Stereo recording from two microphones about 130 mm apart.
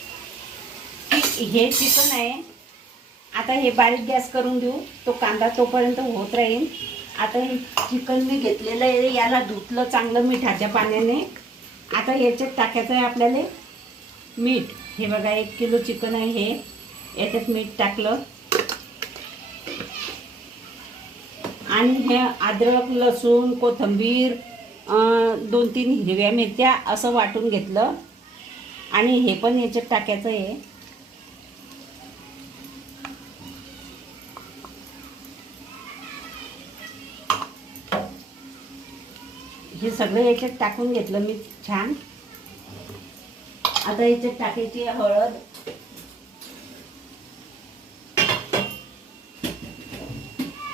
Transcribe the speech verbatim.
हे चिकन आहे. आता हे बारीक गॅस करून देऊ. तो कांदा तोपर्यंत होत राहील. आता हे चिकन मी घेतलेलं आहे, याला धुतलं चांगलं मिठाच्या पाण्याने. आता याच्यात टाकायचं आहे आपल्याला मीठ. हे बघा एक किलो चिकन आहे हे. याच्यात मीठ टाकलं आणि हे अद्रक लसूण कोथिंबीर दोन तीन हिरव्या मिरच्या असं वाटून घेतलं आणि हे पण याच्यात टाकायचं आहे. हे सगळं याच्यात टाकून घेतलं मी छान. आता याच्यात टाकायची हळद,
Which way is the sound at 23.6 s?
35° right (ahead or behind).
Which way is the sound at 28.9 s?
30° right (ahead or behind).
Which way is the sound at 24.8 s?
15° right (ahead or behind).